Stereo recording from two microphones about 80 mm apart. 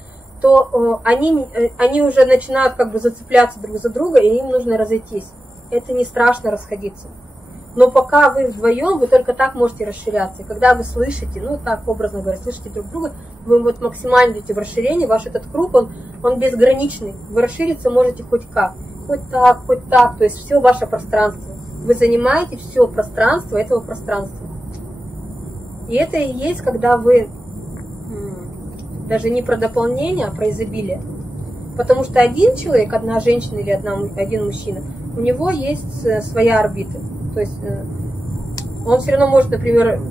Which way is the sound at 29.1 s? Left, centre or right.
Centre.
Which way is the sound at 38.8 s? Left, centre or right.
Centre.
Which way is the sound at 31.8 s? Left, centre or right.
Centre.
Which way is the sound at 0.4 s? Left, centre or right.
Centre.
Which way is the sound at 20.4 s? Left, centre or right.
Centre.